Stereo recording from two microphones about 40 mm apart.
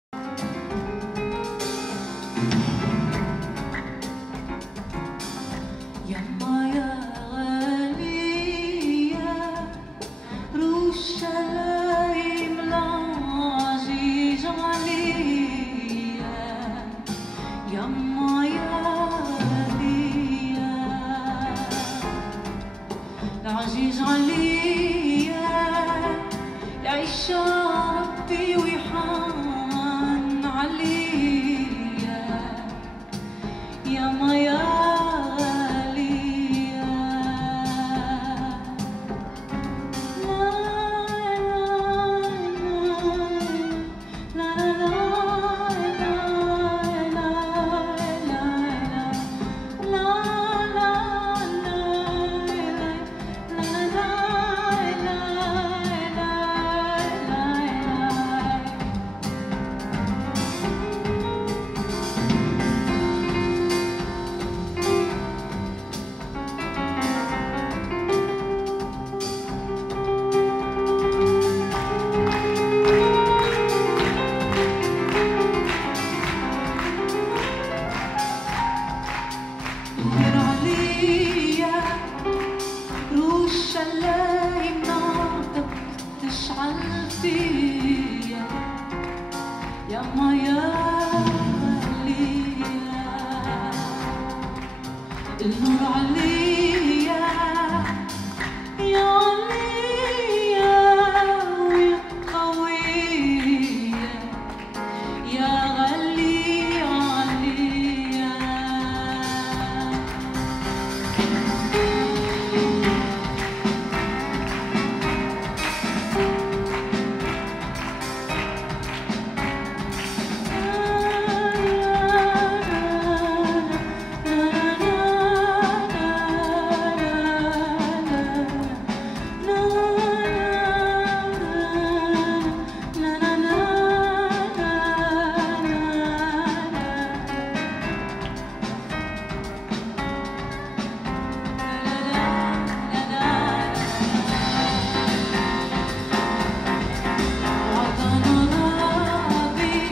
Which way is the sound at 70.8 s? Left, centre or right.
Left.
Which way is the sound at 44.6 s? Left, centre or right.
Centre.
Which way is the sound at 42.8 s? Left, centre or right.
Centre.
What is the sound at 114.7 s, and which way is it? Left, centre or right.
Music, centre.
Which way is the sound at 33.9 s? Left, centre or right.
Centre.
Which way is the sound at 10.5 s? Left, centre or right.
Centre.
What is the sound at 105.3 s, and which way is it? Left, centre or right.
Music, centre.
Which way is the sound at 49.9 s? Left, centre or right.
Centre.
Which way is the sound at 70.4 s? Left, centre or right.
Left.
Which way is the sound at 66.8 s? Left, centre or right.
Centre.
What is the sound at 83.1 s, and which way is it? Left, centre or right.
Music, centre.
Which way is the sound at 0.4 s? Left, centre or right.
Centre.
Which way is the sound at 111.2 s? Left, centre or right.
Centre.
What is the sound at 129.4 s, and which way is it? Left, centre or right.
Music, centre.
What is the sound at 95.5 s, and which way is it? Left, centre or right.
Music, centre.